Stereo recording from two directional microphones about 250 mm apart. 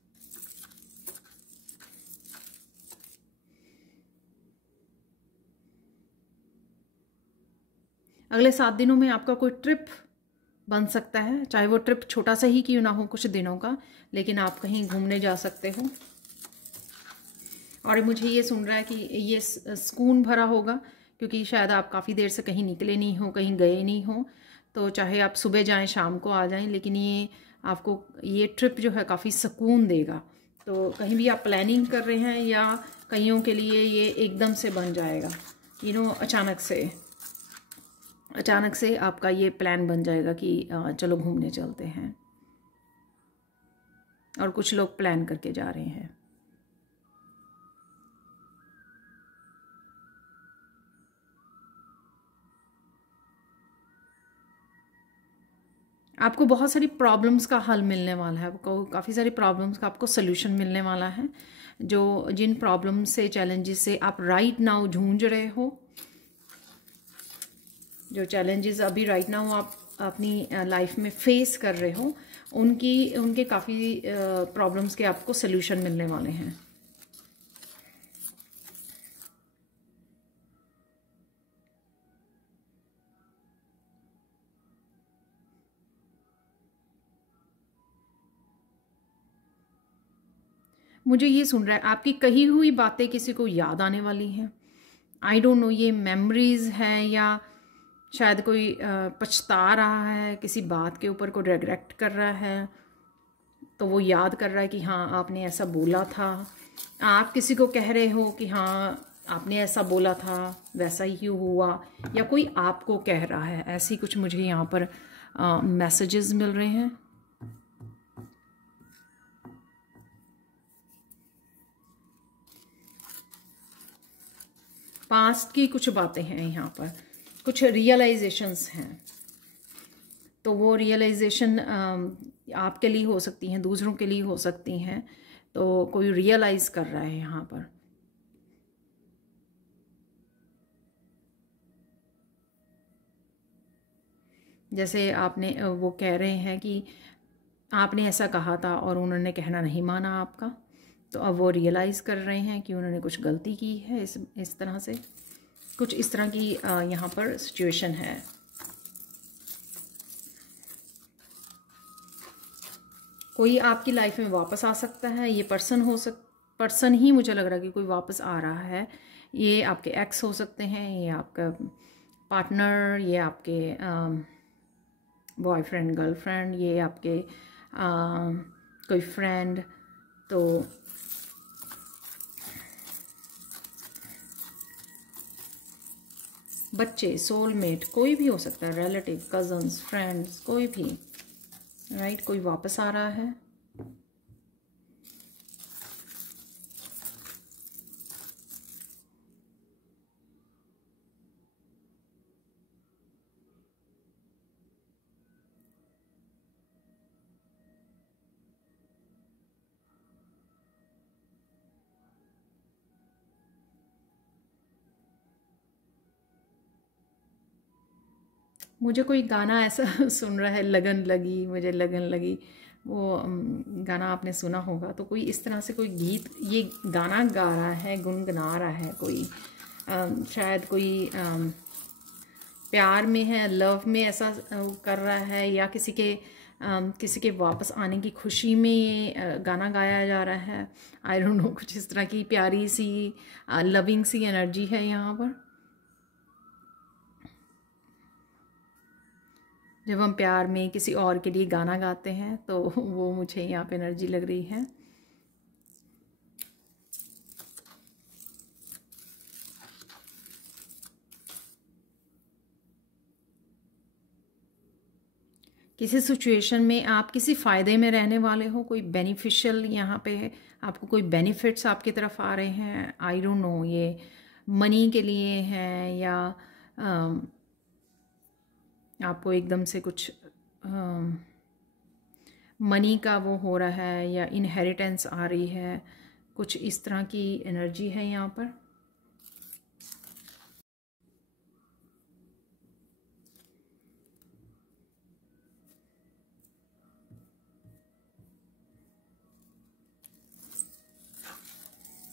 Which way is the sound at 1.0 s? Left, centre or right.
Centre.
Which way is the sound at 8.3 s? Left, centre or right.
Left.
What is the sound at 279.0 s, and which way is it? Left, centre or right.
A woman's voice, left.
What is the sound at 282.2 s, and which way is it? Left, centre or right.
A woman's voice, left.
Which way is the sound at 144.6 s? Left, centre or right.
Left.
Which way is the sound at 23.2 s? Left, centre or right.
Left.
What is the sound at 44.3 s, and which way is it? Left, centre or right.
A woman's voice, left.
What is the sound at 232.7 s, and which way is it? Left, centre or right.
A woman's voice, left.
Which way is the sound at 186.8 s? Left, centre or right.
Left.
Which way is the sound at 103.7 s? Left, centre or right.
Left.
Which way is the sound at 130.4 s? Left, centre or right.
Left.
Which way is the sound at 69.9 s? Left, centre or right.
Left.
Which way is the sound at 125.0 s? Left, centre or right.
Left.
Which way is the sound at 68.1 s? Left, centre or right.
Left.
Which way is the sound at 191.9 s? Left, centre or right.
Left.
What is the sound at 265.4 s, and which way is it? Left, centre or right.
A woman's voice, left.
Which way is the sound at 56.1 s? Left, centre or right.
Left.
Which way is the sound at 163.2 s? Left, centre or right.
Left.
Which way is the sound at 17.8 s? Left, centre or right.
Left.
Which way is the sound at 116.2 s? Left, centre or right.
Left.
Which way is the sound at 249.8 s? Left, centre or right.
Left.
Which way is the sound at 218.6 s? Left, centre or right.
Left.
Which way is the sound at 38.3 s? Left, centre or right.
Left.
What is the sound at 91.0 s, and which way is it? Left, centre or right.
A woman's voice, left.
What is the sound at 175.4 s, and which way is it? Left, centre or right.
A woman's voice, left.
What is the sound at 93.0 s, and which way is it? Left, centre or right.
A woman's voice, left.